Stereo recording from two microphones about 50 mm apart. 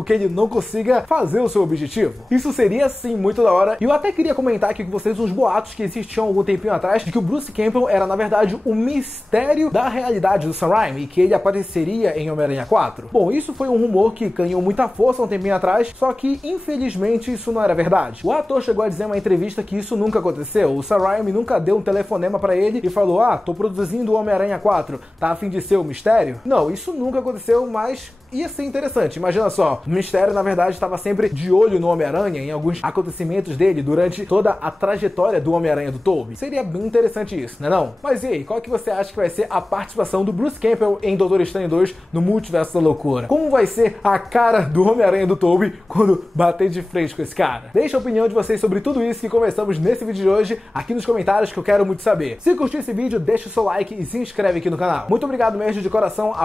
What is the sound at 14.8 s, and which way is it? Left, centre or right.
Speech, right.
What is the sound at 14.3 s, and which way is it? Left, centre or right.
Speech, centre.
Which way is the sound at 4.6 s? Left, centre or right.
Right.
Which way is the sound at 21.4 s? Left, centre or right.
Centre.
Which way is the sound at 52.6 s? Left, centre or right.
Right.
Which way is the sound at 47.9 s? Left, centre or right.
Centre.